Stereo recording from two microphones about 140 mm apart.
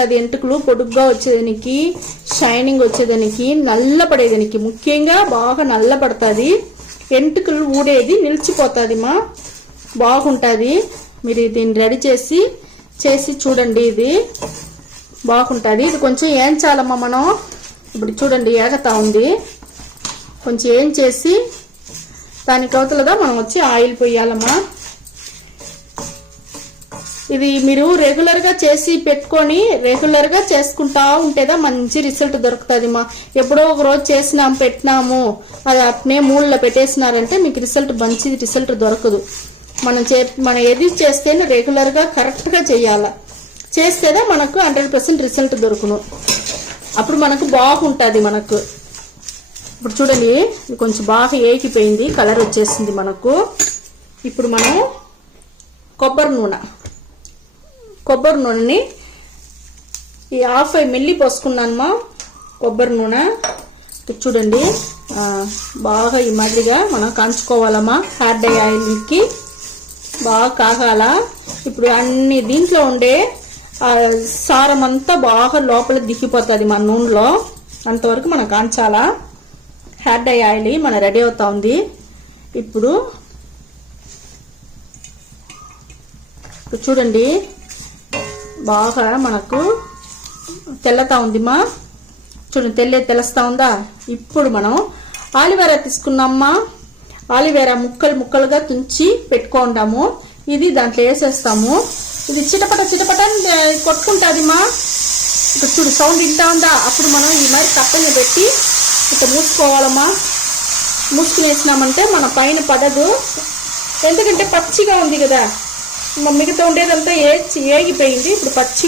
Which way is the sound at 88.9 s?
40° left (ahead or behind).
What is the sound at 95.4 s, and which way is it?
Speech, 35° left (ahead or behind).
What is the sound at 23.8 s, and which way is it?
A woman's voice, 45° left (ahead or behind).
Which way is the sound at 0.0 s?
45° left (ahead or behind).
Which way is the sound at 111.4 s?
40° left (ahead or behind).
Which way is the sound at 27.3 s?
50° left (ahead or behind).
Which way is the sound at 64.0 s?
40° left (ahead or behind).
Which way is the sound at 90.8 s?
40° left (ahead or behind).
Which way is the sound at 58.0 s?
35° left (ahead or behind).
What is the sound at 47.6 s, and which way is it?
Speech, 45° left (ahead or behind).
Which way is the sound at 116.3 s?
55° left (ahead or behind).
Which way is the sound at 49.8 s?
35° left (ahead or behind).